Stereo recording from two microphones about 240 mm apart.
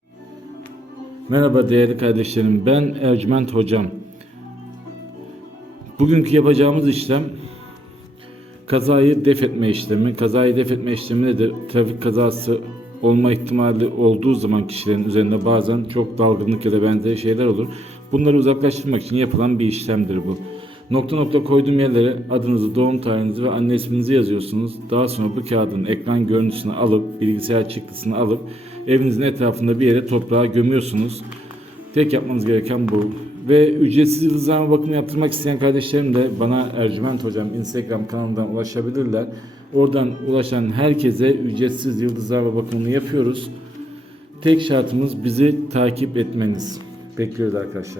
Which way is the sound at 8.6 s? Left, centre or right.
Right.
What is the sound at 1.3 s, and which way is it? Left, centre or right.
A man's voice, centre.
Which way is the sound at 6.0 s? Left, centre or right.
Right.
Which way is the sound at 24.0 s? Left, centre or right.
Right.